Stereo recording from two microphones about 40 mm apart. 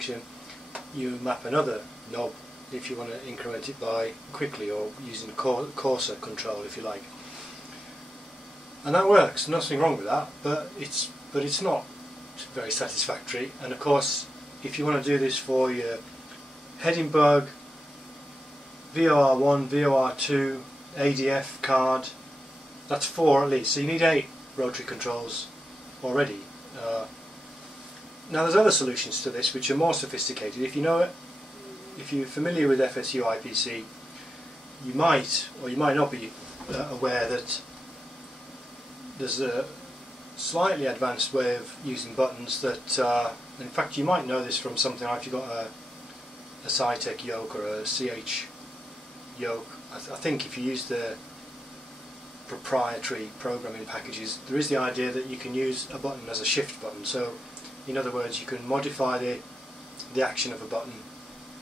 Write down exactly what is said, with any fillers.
you map another knob if you want to increment it by quickly, or using a cursor control if you like, and that works. Nothing wrong with that, but it's but it's not very satisfactory. And of course, if you want to do this for your heading bug, V O R one, V O R two, A D F card, that's four at least, so you need eight rotary controls already. Uh, now there's other solutions to this which are more sophisticated. If you know it, if you're familiar with F S U I P C, you might or you might not be uh, aware that there's a slightly advanced way of using buttons that, uh, in fact you might know this from something like if you've got a, a Cytec yoke or a C H yoke. I, th I think if you use the proprietary programming packages, there is the idea that you can use a button as a shift button. So in other words, you can modify the, the action of a button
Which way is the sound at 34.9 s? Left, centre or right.
Centre.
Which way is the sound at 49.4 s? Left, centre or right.
Centre.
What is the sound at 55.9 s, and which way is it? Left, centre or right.
Speech, right.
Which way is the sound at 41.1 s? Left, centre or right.
Centre.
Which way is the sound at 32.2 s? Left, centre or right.
Centre.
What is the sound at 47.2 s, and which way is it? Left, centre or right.
Speech, centre.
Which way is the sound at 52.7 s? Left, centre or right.
Centre.